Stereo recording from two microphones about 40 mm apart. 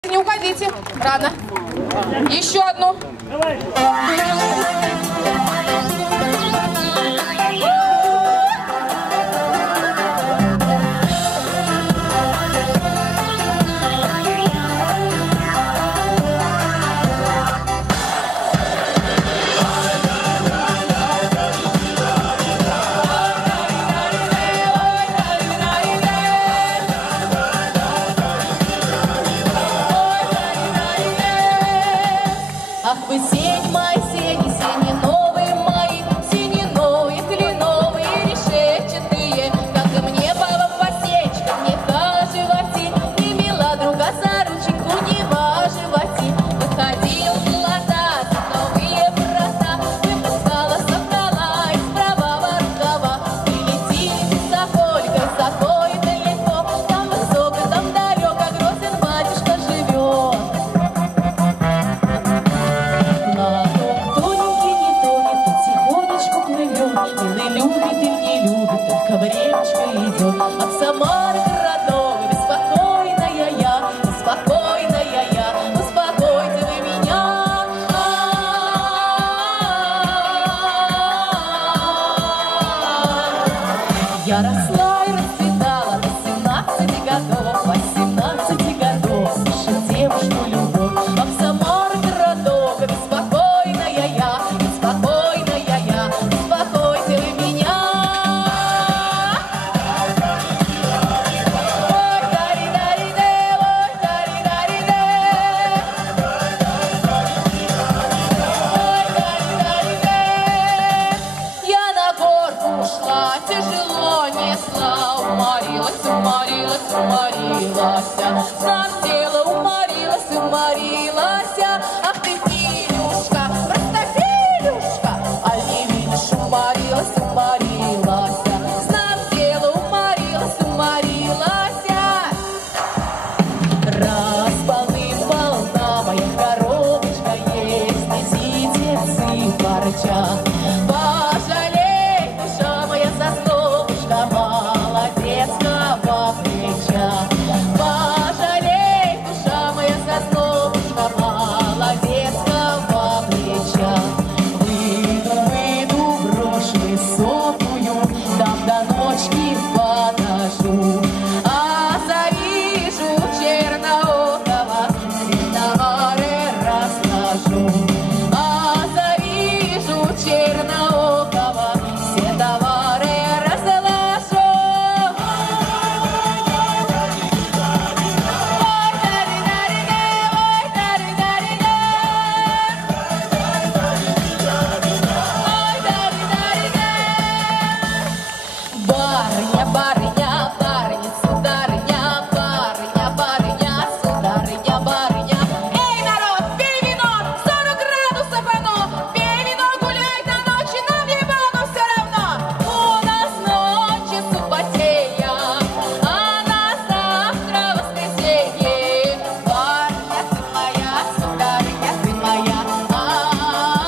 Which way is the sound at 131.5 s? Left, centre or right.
Right.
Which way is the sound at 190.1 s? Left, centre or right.
Right.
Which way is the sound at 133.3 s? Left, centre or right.
Right.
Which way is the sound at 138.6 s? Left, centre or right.
Right.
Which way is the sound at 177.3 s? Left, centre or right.
Right.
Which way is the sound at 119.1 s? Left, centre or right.
Right.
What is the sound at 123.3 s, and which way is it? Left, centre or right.
Music, right.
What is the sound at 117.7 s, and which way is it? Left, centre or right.
Music, right.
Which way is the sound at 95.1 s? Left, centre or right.
Right.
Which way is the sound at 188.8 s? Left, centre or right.
Right.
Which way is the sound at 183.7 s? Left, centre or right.
Right.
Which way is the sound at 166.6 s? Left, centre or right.
Right.